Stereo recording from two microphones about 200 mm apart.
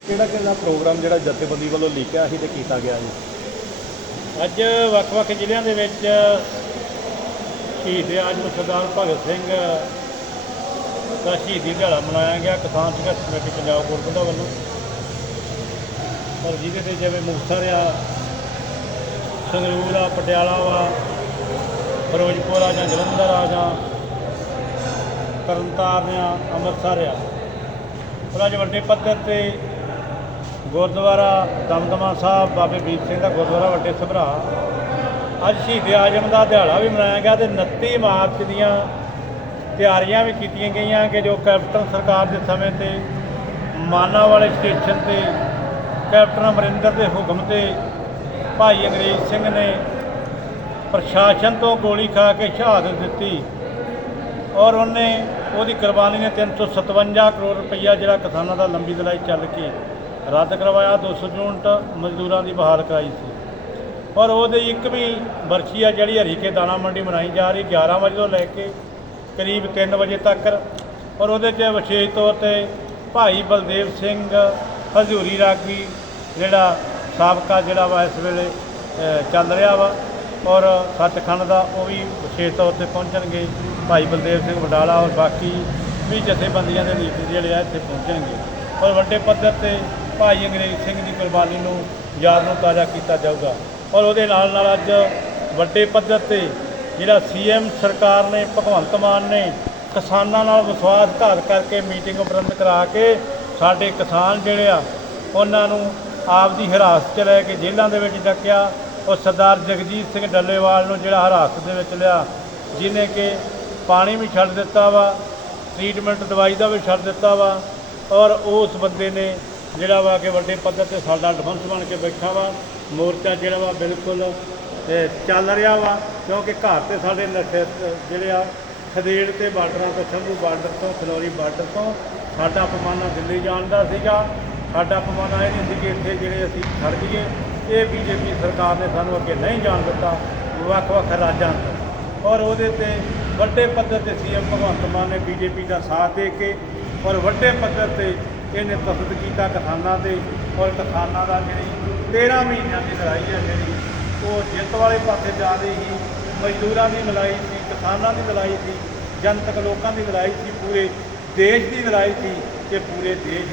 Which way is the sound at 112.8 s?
20° right (ahead or behind).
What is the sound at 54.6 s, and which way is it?
A man's voice, 25° right (ahead or behind).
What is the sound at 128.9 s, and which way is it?
Speech, 35° right (ahead or behind).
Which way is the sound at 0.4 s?
50° right (ahead or behind).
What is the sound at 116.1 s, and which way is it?
A man's voice, 25° right (ahead or behind).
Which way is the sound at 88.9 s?
35° right (ahead or behind).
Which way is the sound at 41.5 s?
25° right (ahead or behind).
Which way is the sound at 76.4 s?
15° right (ahead or behind).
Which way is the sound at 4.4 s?
35° right (ahead or behind).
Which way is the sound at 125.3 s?
35° right (ahead or behind).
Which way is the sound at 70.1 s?
25° right (ahead or behind).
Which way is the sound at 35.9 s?
25° right (ahead or behind).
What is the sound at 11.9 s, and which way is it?
Speech, 25° right (ahead or behind).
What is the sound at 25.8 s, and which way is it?
A man's voice, 25° right (ahead or behind).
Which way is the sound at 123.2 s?
35° right (ahead or behind).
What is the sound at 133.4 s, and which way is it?
A man's voice, 25° right (ahead or behind).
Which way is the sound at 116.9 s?
25° right (ahead or behind).